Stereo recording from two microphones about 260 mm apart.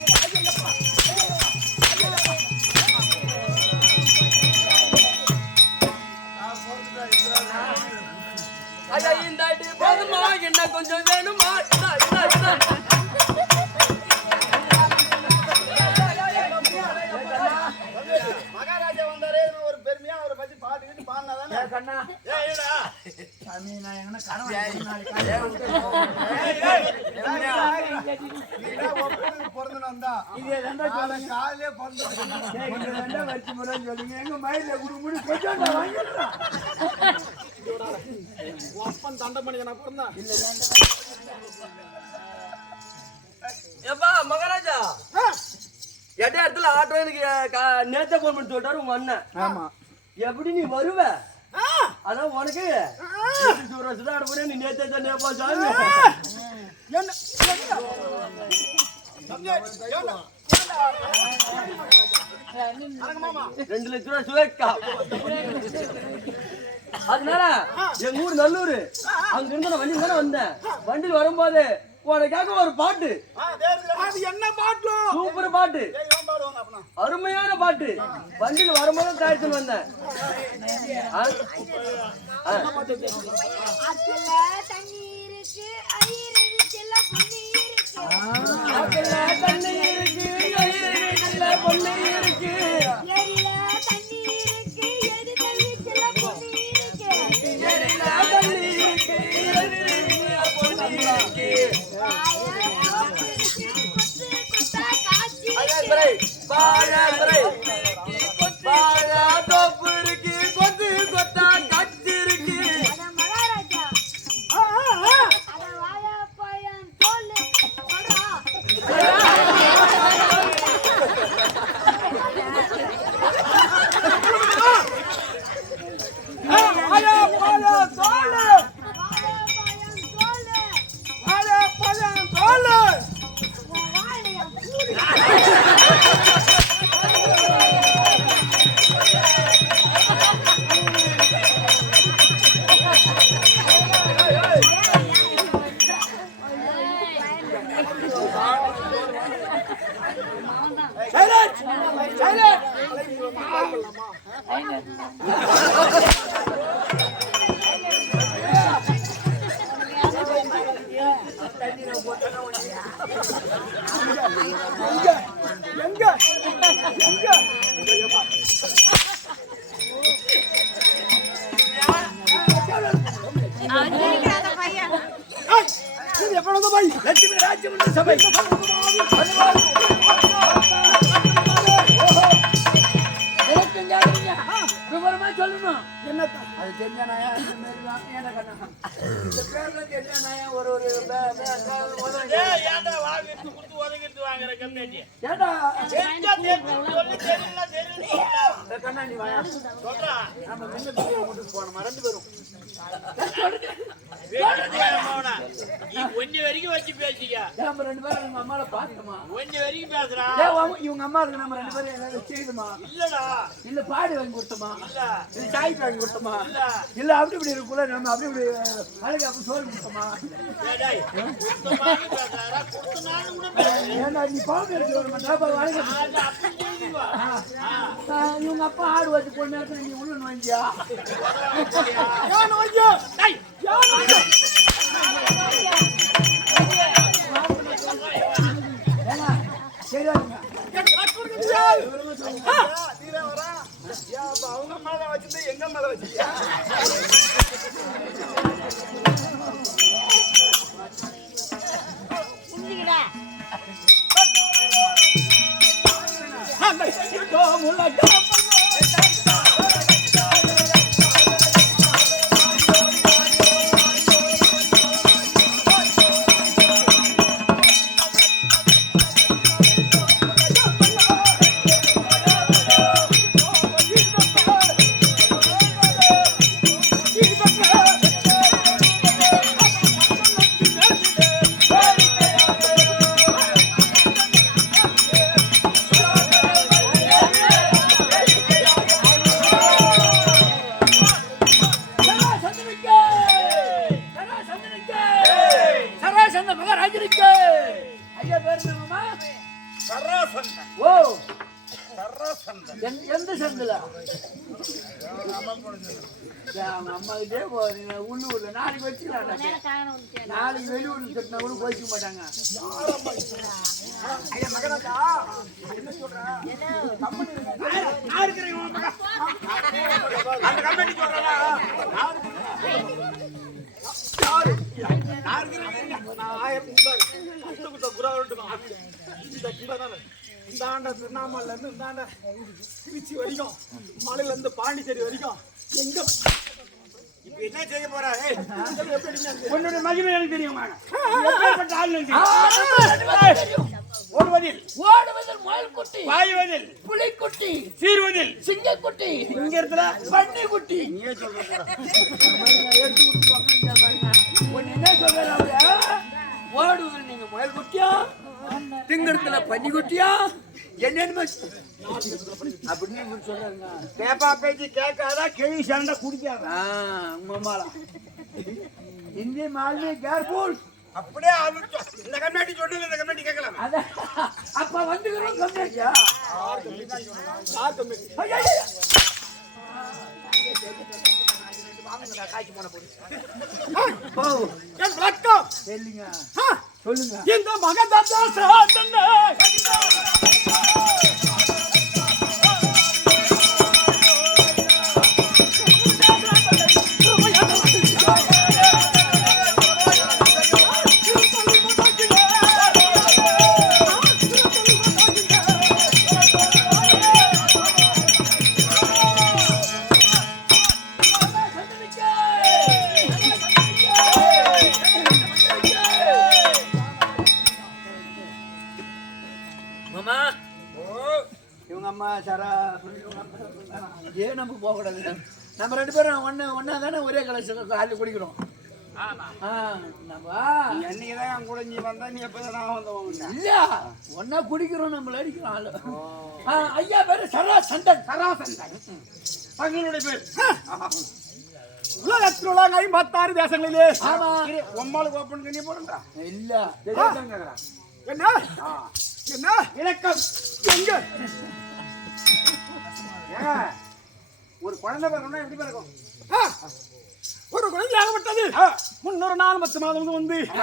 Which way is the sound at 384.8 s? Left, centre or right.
Centre.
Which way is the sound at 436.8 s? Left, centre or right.
Centre.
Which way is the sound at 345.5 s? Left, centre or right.
Centre.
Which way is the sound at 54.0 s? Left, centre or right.
Centre.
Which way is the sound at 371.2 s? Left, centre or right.
Centre.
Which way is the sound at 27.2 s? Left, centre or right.
Centre.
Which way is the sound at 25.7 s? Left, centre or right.
Centre.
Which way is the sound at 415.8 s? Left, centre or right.
Centre.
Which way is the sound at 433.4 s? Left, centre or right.
Centre.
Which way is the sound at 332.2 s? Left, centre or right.
Left.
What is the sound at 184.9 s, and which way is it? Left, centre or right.
Music, centre.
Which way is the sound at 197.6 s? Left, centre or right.
Centre.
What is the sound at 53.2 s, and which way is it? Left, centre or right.
Dog, centre.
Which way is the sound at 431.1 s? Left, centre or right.
Centre.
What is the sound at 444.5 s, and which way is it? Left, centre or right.
A man's voice, centre.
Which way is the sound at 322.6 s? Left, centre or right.
Left.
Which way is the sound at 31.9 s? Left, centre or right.
Centre.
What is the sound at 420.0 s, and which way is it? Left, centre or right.
Music, centre.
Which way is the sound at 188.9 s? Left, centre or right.
Left.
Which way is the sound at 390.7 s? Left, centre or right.
Centre.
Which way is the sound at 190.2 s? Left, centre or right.
Centre.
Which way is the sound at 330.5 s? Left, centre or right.
Centre.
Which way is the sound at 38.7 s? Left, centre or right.
Centre.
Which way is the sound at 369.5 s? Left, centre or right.
Centre.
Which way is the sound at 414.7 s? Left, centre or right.
Centre.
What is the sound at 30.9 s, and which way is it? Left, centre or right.
Speech, centre.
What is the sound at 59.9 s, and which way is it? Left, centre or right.
A man's voice, centre.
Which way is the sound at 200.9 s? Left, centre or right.
Right.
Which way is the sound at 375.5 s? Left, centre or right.
Centre.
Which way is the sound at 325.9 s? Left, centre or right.
Centre.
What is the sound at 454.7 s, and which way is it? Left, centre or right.
Speech, centre.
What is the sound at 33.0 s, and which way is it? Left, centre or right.
Speech, centre.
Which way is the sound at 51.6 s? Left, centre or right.
Centre.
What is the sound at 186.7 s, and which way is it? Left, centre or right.
A man's voice, centre.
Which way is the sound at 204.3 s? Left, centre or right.
Centre.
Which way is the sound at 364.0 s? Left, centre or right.
Centre.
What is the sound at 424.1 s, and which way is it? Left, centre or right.
A man's voice, centre.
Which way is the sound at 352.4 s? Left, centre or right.
Centre.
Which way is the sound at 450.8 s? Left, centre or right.
Centre.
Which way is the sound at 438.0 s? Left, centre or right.
Centre.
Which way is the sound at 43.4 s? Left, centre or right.
Centre.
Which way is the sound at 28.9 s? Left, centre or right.
Left.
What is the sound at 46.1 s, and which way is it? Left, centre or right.
A man's voice, centre.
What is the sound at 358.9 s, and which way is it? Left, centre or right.
A man's voice, centre.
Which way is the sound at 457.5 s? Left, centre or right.
Centre.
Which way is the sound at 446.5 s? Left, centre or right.
Centre.